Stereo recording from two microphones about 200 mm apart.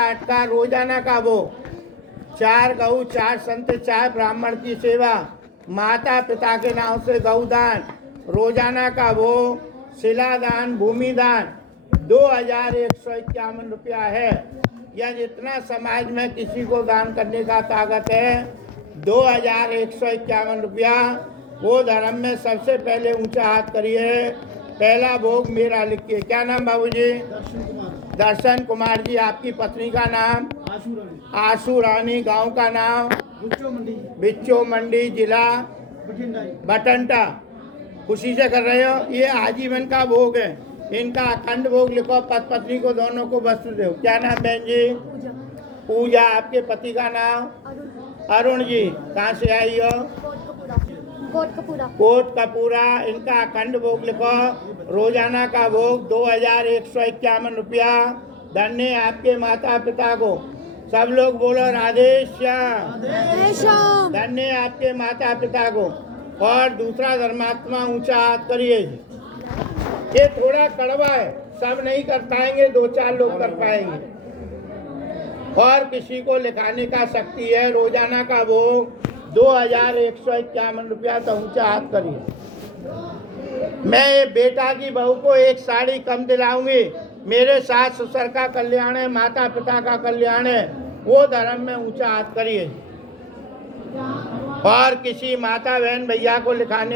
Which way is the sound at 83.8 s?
20° right (ahead or behind).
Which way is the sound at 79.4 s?
25° right (ahead or behind).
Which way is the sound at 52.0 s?
45° right (ahead or behind).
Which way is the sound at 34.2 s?
55° right (ahead or behind).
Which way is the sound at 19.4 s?
45° right (ahead or behind).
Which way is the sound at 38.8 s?
50° right (ahead or behind).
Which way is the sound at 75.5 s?
60° right (ahead or behind).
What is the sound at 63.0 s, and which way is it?
Speech, 65° right (ahead or behind).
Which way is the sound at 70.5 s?
35° right (ahead or behind).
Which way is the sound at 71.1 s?
30° right (ahead or behind).